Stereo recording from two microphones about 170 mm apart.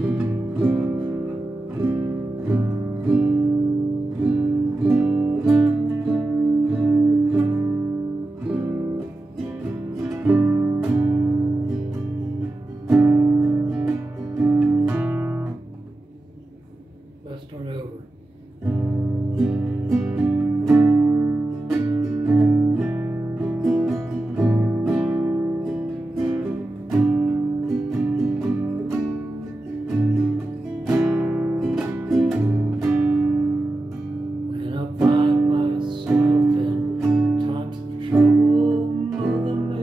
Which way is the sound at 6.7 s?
5° right (ahead or behind).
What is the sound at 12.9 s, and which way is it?
Music, 15° right (ahead or behind).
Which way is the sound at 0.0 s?
5° right (ahead or behind).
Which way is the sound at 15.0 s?
5° right (ahead or behind).